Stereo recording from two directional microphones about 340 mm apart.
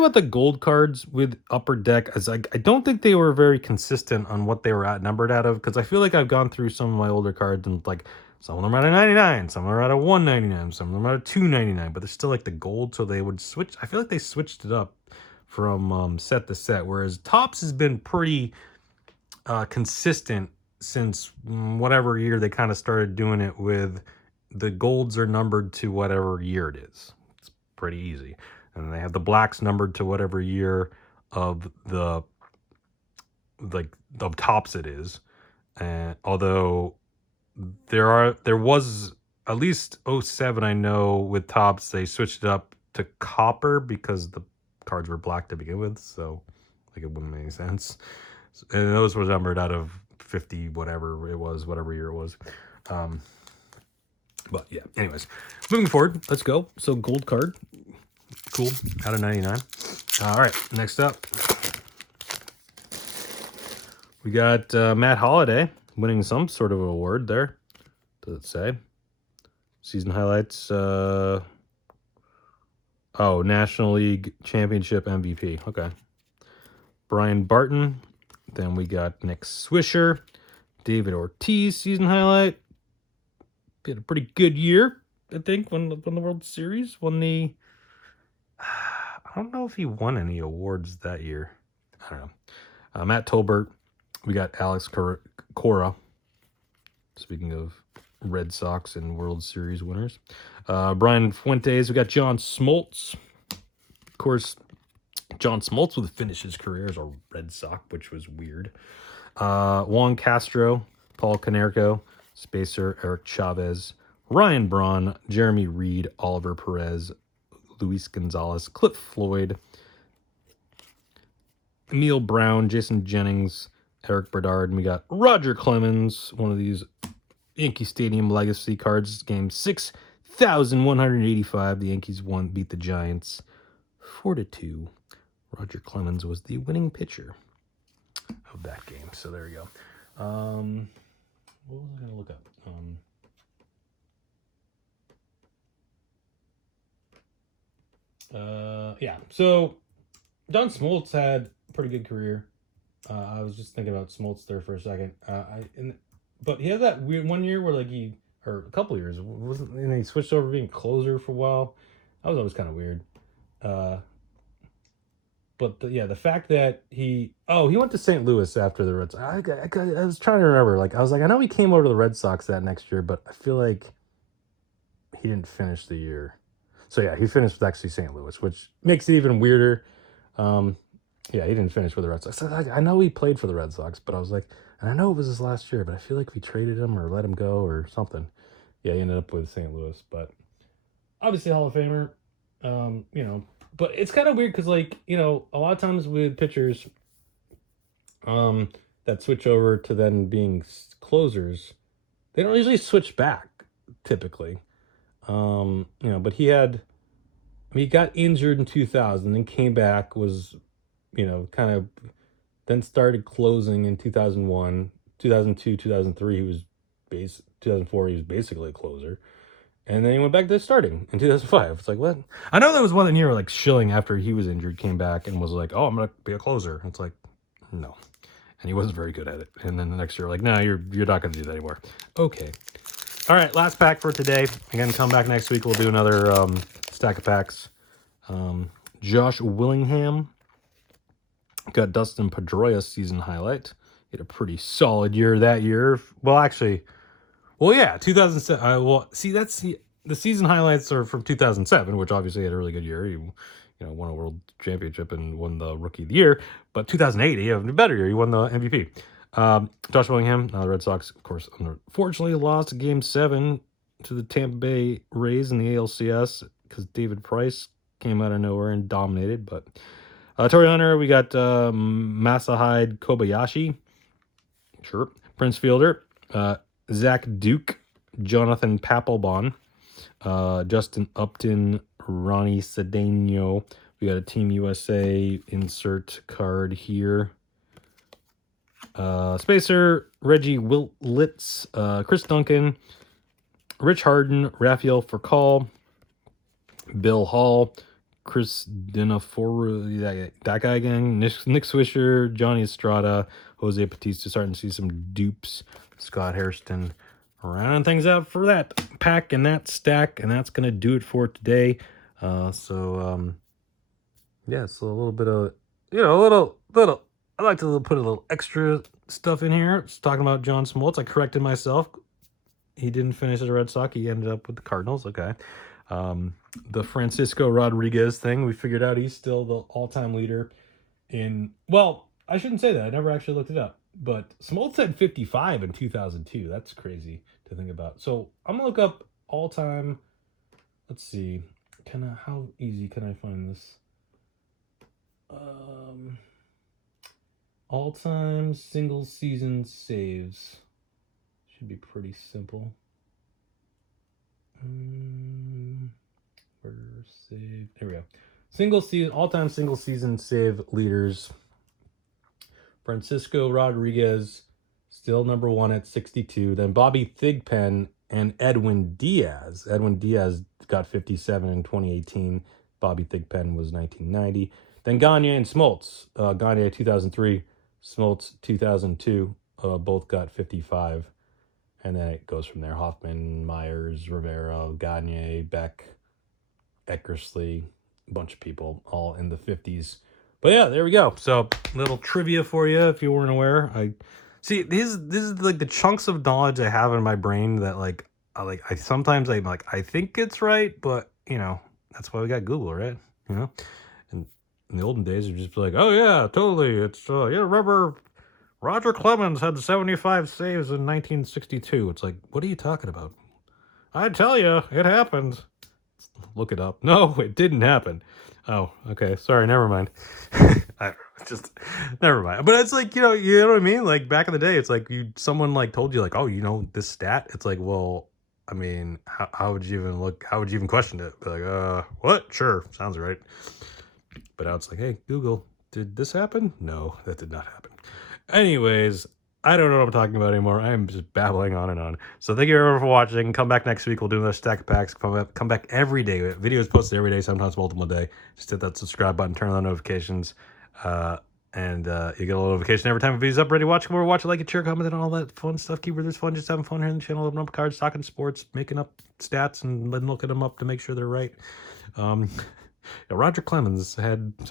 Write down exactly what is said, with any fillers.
About the gold cards with Upper Deck, as I, I don't think they were very consistent on what they were at numbered out of, because I feel like I've gone through some of my older cards and like some of them are out of ninety-nine, some of them are out of one ninety-nine, some of them are out of two ninety-nine, but they're still like the gold, so they would switch. I feel like they switched it up from um, set to set, whereas Topps has been pretty uh, consistent since whatever year they kind of started doing it with the golds are numbered to whatever year it is. It's pretty easy. And they have the blacks numbered to whatever year of the, like, of Topps it is. And although there are, there was at least oh seven, I know with Topps, they switched it up to copper because the cards were black to begin with. So, like, it wouldn't make any sense. And those were numbered out of fifty, whatever it was, whatever year it was. Um, but yeah, anyways, moving forward, let's go. So, gold card. Cool, out of ninety-nine. All right, next up, we got uh, Matt Holliday winning some sort of award there. Does it say? Season highlights. Uh, oh, National League Championship M V P. Okay. Brian Barton. Then we got Nick Swisher. David Ortiz season highlight. Had a pretty good year, I think, won, won the World Series. Won the... I don't know if he won any awards that year. I don't know. Uh, Matt Tolbert. We got Alex Cora. Speaking of Red Sox and World Series winners. Uh, Brian Fuentes. We got John Smoltz. Of course, John Smoltz would finish his career as a Red Sox, which was weird. Uh, Juan Castro. Paul Konerko. Spacer. Eric Chavez. Ryan Braun. Jeremy Reed. Oliver Perez. Luis Gonzalez, Cliff Floyd, Emil Brown, Jason Jennings, Eric Berdard, and we got Roger Clemens, one of these Yankee Stadium Legacy cards. Game six thousand one hundred eighty-five. The Yankees won, beat the Giants four to two. Roger Clemens was the winning pitcher of that game. So there we go. Um, what was I going to look up? Um, Uh, yeah, so John Smoltz had a pretty good career. Uh, I was just thinking about Smoltz there for a second. Uh, I and, but he had that weird one year where like he, or a couple years, wasn't, and he switched over to being closer for a while. That was always kind of weird. Uh, but the, yeah, the fact that he, oh, he went to Saint Louis after the Red Sox. I, I, I was trying to remember. Like I was like, I know he came over to the Red Sox that next year, but I feel like he didn't finish the year. So, yeah, he finished with actually Saint Louis, which makes it even weirder. Um, yeah, he didn't finish with the Red Sox. I, I know he played for the Red Sox, but I was like, and I know it was his last year, but I feel like we traded him or let him go or something. Yeah, he ended up with Saint Louis, but obviously Hall of Famer, um, you know. But it's kind of weird because, like, you know, a lot of times with pitchers um, that switch over to then being closers, they don't usually switch back, typically. Um, you know, but he had, I mean, he got injured in two thousand, then came back, was, you know, kind of, then started closing in two thousand one, two thousand two, two thousand three, he was base, two thousand four, he was basically a closer, and then he went back to starting in two thousand five. It's like, what? I know there was one year, like, Schilling, after he was injured, came back and was like, oh, I'm going to be a closer. It's like, no. And he wasn't very good at it. And then the next year, like, no, you're, you're not going to do that anymore. Okay. All right, last pack for today. Again, come back next week. We'll do another um, stack of packs. Um, Josh Willingham. Got Dustin Pedroia season highlight. He had a pretty solid year that year. Well, actually, well, yeah, two thousand seven. Uh, well, see, that's the, the season highlights are from two thousand seven, which obviously had a really good year. He, you know, won a world championship and won the Rookie of the Year. But two thousand eight, he had a better year. He won the M V P. Um, Josh Willingham, now the Red Sox, of course, unfortunately lost Game seven to the Tampa Bay Rays in the A L C S because David Price came out of nowhere and dominated. But uh, Torii Hunter, we got um, Masahide Kobayashi, sure, Prince Fielder, uh, Zach Duke, Jonathan Papelbon, uh, Justin Upton, Ronnie Cedeno. We got a Team U S A insert card here. Uh, Spacer, Reggie Wiltz, uh, Chris Duncan, Rich Harden, Rafael Furcal, Bill Hall, Chris Dinaforu, that, that guy again, Nick, Nick Swisher, Johnny Estrada, Jose Bautista. Starting to see some dupes. Scott Hairston rounding things out for that pack and that stack, and that's going to do it for today. Uh, so, um, yeah, so a little bit of, you know, a little, little, I like to put a little extra stuff in here. It's talking about John Smoltz. I corrected myself. He didn't finish as a Red Sox. He ended up with the Cardinals. Okay. Um, the Francisco Rodriguez thing, we figured out he's still the all-time leader in, well, I shouldn't say that. I never actually looked it up. But Smoltz had fifty-five in two thousand two. That's crazy to think about. So I'm going to look up all-time. Let's see. Can I, how easy can I find this? Um... All-time single season saves. Should be pretty simple. Um, where save? There we go. Single season, all-time single season save leaders. Francisco Rodriguez, still number one at sixty-two. Then Bobby Thigpen and Edwin Diaz. Edwin Diaz got fifty-seven in twenty eighteen. Bobby Thigpen was nineteen ninety. Then Gagne and Smoltz. Uh, Gagne two thousand three. Smoltz two thousand two, uh, both got fifty-five, and then it goes from there. Hoffman, Myers, Rivera, Gagne, Beck, Eckersley, a bunch of people all in the fifties. But yeah, there we go. So little trivia for you if you weren't aware. I see these. This is like the chunks of knowledge I have in my brain that like I like. I sometimes I'm like I think it's right, but you know that's why we got Google, right? You know. In the olden days, you'd just be like, oh, yeah, totally. It's, uh, yeah, remember Roger Clemens had seventy-five saves in nineteen sixty-two. It's like, what are you talking about? I tell you, it happened. Look it up. No, it didn't happen. Oh, okay. Sorry, never mind. I just, never mind. But it's like, you know, you know what I mean? Like, back in the day, it's like you someone, like, told you, like, oh, you know this stat? It's like, well, I mean, how, how would you even look, how would you even question it? Be like, uh, what? Sure, sounds right. But now it's like, hey, Google, did this happen? No, that did not happen. Anyways, I don't know what I'm talking about anymore. I'm just babbling on and on. So thank you everyone for watching. Come back next week. We'll do another stack of packs. Come back, come back every day. Videos posted every day, sometimes multiple day. Just hit that subscribe button, turn on notifications, uh, and uh, you get a little notification every time a video's up, ready to watch. Come over, watch it, like it, share, comment, and all that fun stuff. Keep it fun, just having fun here on the channel, opening up cards, talking sports, making up stats, and then looking them up to make sure they're right. Um... Yeah, Roger Clemens had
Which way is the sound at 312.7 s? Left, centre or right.
Centre.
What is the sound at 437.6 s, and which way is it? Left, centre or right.
Speech, centre.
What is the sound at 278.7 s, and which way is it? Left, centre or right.
Speech, centre.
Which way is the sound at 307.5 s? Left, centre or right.
Centre.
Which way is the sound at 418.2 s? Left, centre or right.
Centre.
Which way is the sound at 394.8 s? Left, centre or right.
Centre.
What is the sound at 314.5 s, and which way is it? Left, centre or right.
Speech, centre.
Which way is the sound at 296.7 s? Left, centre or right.
Centre.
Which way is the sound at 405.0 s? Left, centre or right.
Centre.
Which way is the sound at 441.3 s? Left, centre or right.
Centre.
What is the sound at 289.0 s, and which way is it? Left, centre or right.
Speech, centre.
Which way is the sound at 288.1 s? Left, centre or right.
Centre.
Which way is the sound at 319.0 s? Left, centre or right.
Centre.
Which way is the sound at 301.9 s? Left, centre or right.
Centre.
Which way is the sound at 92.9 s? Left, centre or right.
Centre.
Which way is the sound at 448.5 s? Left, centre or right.
Centre.